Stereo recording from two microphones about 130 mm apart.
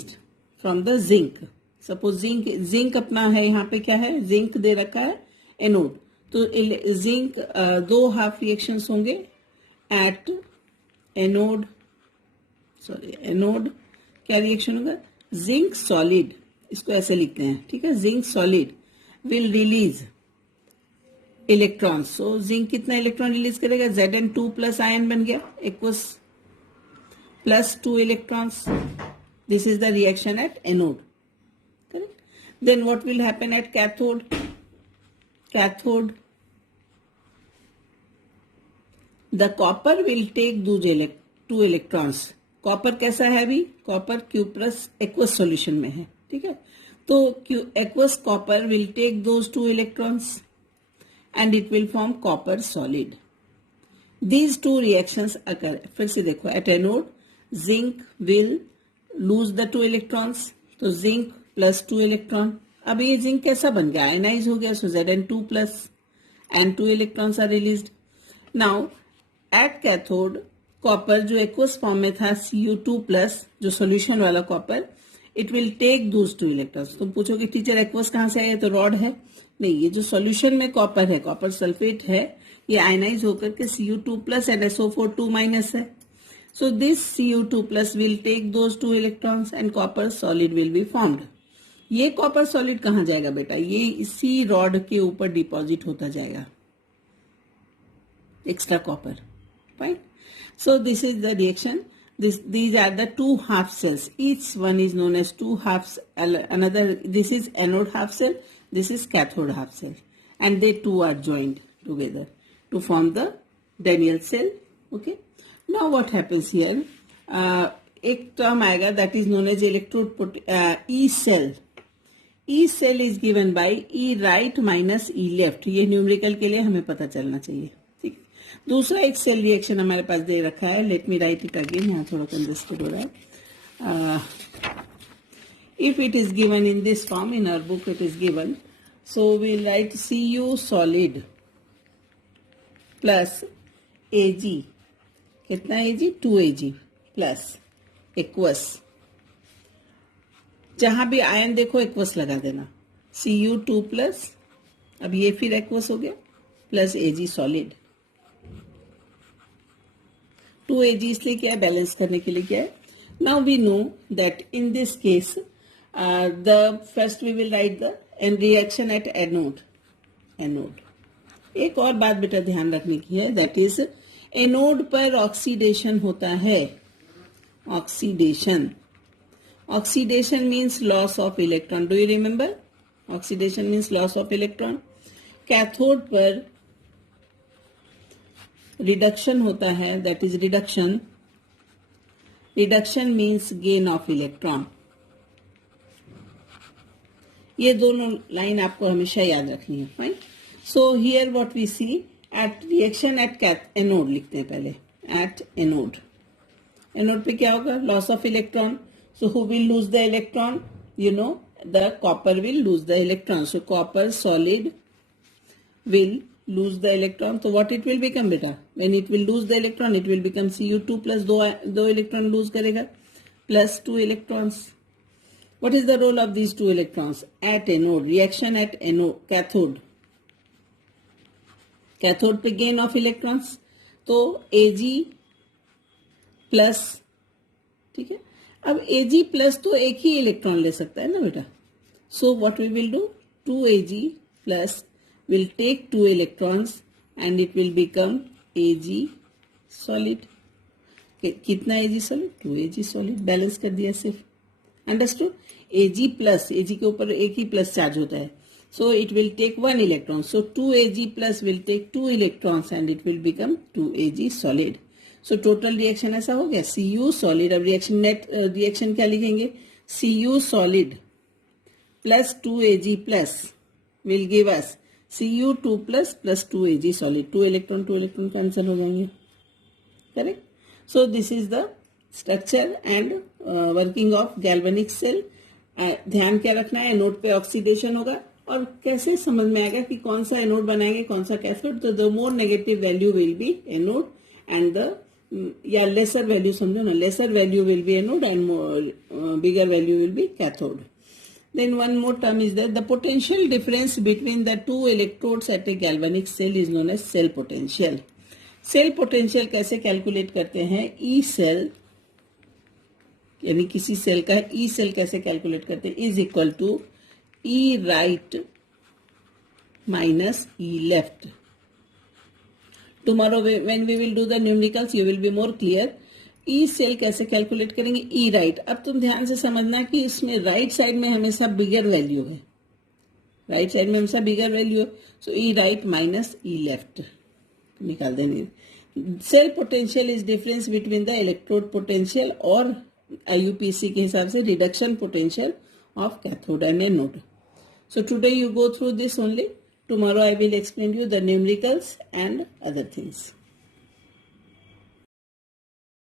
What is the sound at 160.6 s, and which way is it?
Speech, 60° right (ahead or behind).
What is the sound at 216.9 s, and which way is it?
Speech, 55° right (ahead or behind).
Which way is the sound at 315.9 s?
65° right (ahead or behind).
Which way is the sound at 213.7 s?
45° right (ahead or behind).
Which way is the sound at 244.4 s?
45° right (ahead or behind).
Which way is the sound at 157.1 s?
60° right (ahead or behind).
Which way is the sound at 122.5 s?
55° right (ahead or behind).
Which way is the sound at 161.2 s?
40° right (ahead or behind).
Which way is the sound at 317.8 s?
50° right (ahead or behind).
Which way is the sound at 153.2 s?
60° right (ahead or behind).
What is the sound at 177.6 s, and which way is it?
Speech, 50° right (ahead or behind).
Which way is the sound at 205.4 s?
65° right (ahead or behind).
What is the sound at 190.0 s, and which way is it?
Speech, 45° right (ahead or behind).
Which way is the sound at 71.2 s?
45° right (ahead or behind).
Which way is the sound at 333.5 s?
45° right (ahead or behind).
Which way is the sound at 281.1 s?
65° right (ahead or behind).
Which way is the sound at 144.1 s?
70° right (ahead or behind).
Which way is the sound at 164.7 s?
65° right (ahead or behind).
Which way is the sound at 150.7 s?
40° right (ahead or behind).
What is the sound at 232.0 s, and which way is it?
Speech, 45° right (ahead or behind).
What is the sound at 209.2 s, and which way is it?
A woman's voice, 90° right.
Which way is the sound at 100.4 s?
50° right (ahead or behind).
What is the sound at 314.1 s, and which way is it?
A woman's voice, 45° right (ahead or behind).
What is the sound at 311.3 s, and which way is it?
Speech, 45° right (ahead or behind).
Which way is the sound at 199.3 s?
50° right (ahead or behind).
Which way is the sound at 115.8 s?
45° right (ahead or behind).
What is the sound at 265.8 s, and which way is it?
Speech, 50° right (ahead or behind).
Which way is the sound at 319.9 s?
55° right (ahead or behind).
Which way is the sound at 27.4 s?
50° right (ahead or behind).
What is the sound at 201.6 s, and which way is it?
A woman's voice, 75° right (ahead or behind).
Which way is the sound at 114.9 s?
45° right (ahead or behind).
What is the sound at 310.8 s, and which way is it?
Speech, 65° right (ahead or behind).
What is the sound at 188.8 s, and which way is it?
Speech, 50° right (ahead or behind).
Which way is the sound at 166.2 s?
65° right (ahead or behind).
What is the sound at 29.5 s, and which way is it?
Speech, 55° right (ahead or behind).